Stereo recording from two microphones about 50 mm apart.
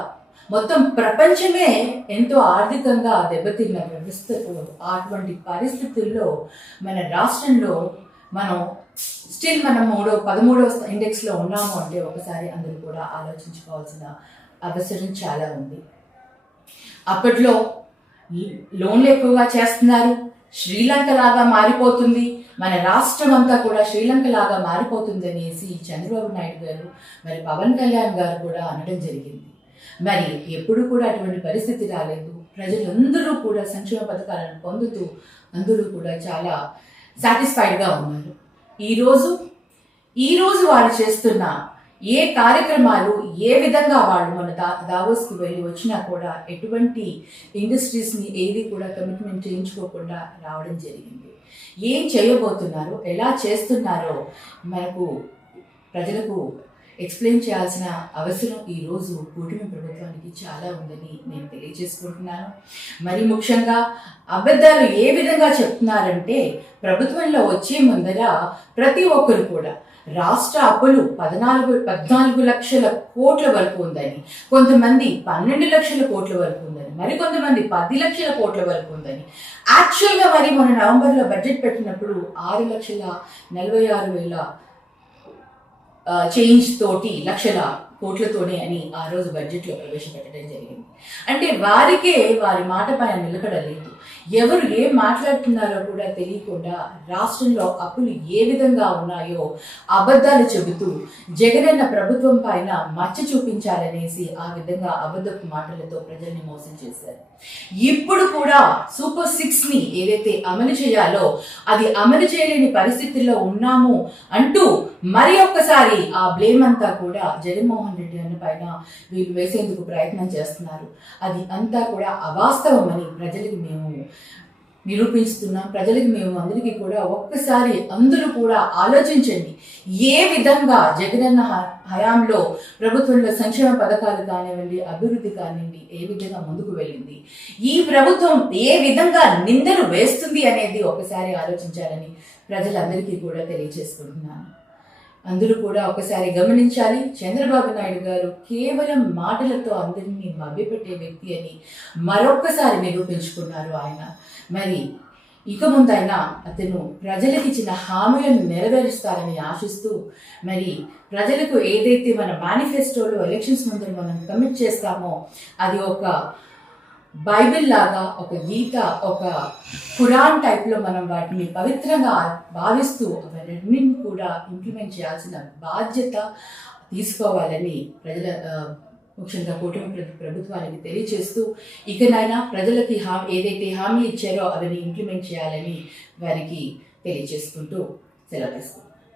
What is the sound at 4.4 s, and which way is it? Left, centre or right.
Speech, right.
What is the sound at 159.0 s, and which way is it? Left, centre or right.
A woman's voice, centre.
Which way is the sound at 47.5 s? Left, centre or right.
Centre.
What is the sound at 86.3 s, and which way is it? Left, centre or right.
A man's voice, centre.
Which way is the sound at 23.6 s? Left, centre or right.
Centre.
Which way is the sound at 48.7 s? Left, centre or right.
Centre.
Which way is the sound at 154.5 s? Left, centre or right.
Centre.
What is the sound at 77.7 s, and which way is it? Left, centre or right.
Speech, centre.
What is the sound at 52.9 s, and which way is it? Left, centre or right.
Speech, centre.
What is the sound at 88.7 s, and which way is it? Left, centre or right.
Speech, centre.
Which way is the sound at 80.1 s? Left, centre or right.
Centre.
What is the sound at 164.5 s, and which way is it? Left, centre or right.
A woman's voice, centre.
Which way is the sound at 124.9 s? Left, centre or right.
Centre.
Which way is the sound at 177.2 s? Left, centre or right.
Centre.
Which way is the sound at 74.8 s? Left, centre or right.
Centre.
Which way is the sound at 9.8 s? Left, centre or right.
Centre.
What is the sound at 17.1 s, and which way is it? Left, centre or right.
A woman's voice, centre.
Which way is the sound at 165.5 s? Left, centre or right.
Centre.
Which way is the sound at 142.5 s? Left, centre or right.
Centre.